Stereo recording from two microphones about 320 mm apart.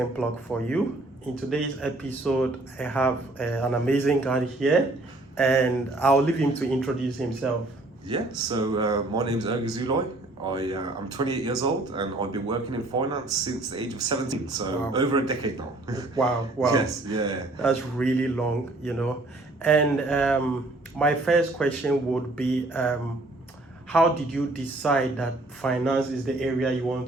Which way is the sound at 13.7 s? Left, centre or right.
Centre.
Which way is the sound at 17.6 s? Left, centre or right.
Centre.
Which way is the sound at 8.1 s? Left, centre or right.
Centre.